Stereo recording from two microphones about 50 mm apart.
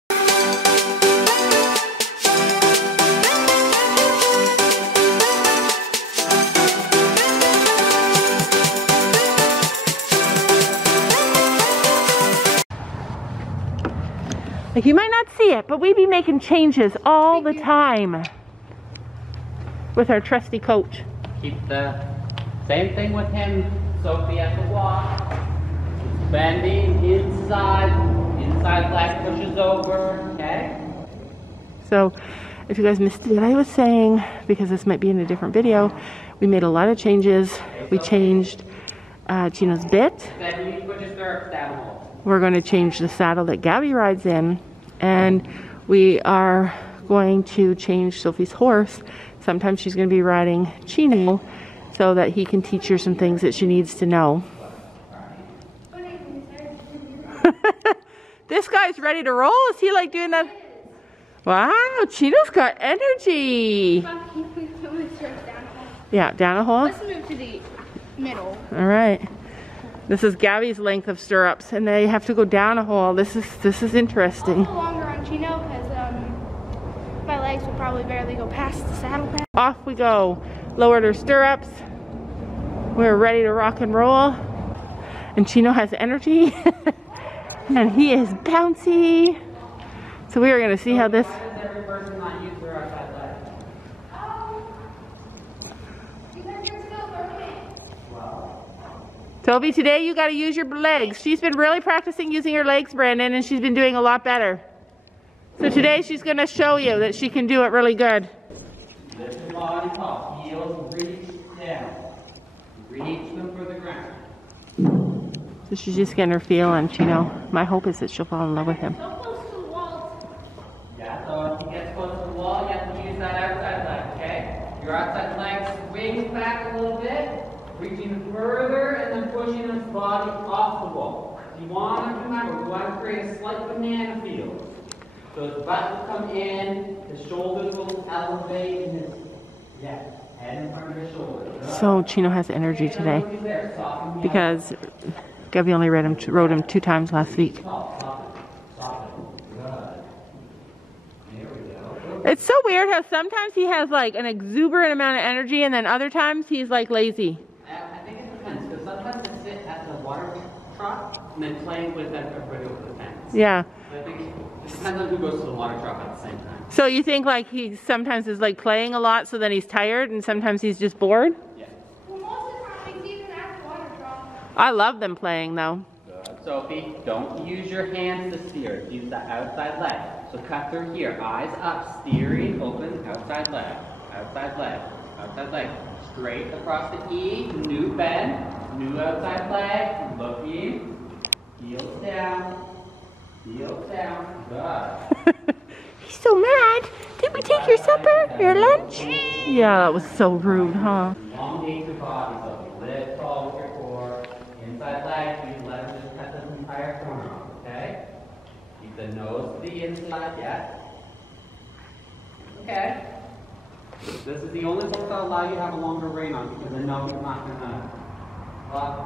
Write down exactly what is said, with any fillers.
Like, you might not see it, but we be making changes all the time with our trusty coach. Keep the same thing with him, Sophie, at the walk. Bending inside, inside leg pushes over, okay? So, if you guys missed it, I was saying, because this might be in a different video, we made a lot of changes. We changed uh, Chino's bit. We're going to change the saddle that Gabby rides in, and we are going to change Sophie's horse. Sometimes she's going to be riding Chino so that he can teach her some things that she needs to know. This guy's ready to roll. Is he like doing that? Wow, Chino's got energy. Yeah, down a hole. Let's move to the middle. All right. This is Gabby's length of stirrups, and they have to go down a hole. This is this is interesting. Also longer on Chino because um, my legs will probably barely go past the saddle pad. Off we go. Lowered her stirrups. We're ready to rock and roll. And Chino has energy, and he is bouncy. So we are going to see how this. Toby, today you got to use your legs. She's been really practicing using her legs, Brandon, and she's been doing a lot better. So today she's going to show you that she can do it really good. Lift the body up, heels reach down. Reach them for the ground. So she's just getting her feel on Chino. My hope is that she'll fall in love with him. So close to the wall. Yeah, so if he gets close to the wall, you have to use that outside leg, okay? Your outside leg swings back a little bit. Reaching further and then pushing his body off the wall. You want to remember, we want to create a slight banana feel. So his butt will come in, his shoulders will elevate, and his yeah, head in front of his shoulders. So Chino has energy today because Gabby only read him, rode him two times last week. It's so weird how sometimes he has like an exuberant amount of energy, and then other times he's like lazy. I think it depends, because sometimes I sit at the water truck and then playing with that right over the fence. Yeah. So I think it depends on who goes to the water truck at the same time. So you think like he sometimes is like playing a lot, so then he's tired, and sometimes he's just bored? Yeah. Well, most of the time he's even at the water truck. I love them playing though. Good. Sophie, don't use your hands to steer. Use the outside leg. So cut through here. Eyes up, steering, open, outside leg, outside leg, outside leg. Straight across the E, new bend, new outside leg, looking, heels down, heels down, good. He's so mad. Did we take your supper, your lunch? Yeah, that was so rude, huh? Elongate your body, so lift tall with your core, inside leg, you let him just cut this entire corner off, okay? Keep the nose to the inside, yeah. Okay. This is the only horse that will allow you to have a longer rein on, because I know you're not going to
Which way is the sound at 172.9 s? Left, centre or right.
Centre.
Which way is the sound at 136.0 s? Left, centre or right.
Centre.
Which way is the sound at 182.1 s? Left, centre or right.
Centre.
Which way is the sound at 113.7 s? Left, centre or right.
Centre.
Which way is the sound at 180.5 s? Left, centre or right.
Centre.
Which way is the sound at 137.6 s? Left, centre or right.
Left.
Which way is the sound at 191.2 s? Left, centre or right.
Right.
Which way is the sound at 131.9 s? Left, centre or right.
Centre.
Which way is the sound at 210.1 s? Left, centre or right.
Left.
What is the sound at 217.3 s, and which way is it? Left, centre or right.
A man's voice, centre.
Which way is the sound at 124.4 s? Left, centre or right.
Centre.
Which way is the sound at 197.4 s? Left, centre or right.
Centre.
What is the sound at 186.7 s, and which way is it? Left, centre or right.
A man's voice, right.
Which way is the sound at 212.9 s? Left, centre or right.
Centre.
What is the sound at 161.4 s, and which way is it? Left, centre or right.
A man's voice, centre.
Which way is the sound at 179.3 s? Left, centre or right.
Right.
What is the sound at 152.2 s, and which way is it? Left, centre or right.
Speech, left.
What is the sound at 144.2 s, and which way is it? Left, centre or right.
A woman's voice, centre.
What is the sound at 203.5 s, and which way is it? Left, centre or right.
Music, centre.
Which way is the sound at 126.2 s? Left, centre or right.
Centre.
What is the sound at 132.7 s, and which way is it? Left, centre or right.
A woman's voice, centre.